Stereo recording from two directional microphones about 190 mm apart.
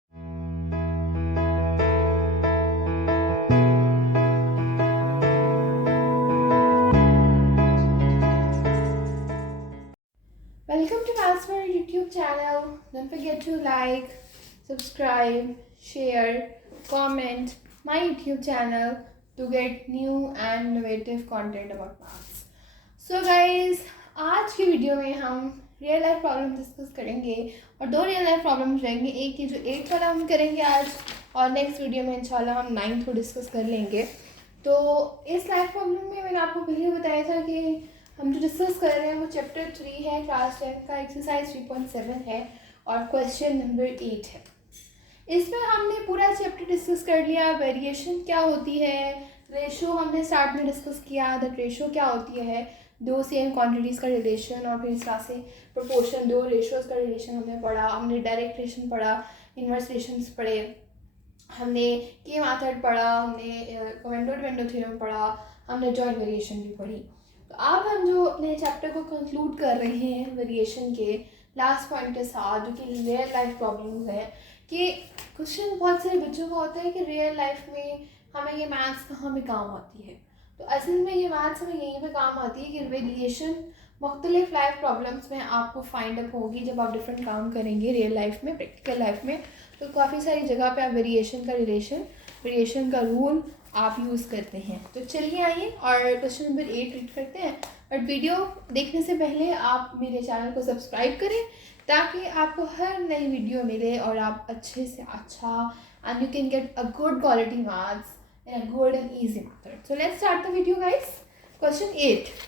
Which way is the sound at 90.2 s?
45° right (ahead or behind).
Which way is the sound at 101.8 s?
40° right (ahead or behind).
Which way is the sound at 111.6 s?
40° right (ahead or behind).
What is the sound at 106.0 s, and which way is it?
A woman's voice, 40° right (ahead or behind).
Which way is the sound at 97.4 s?
40° right (ahead or behind).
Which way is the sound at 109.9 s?
45° right (ahead or behind).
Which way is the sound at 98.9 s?
40° right (ahead or behind).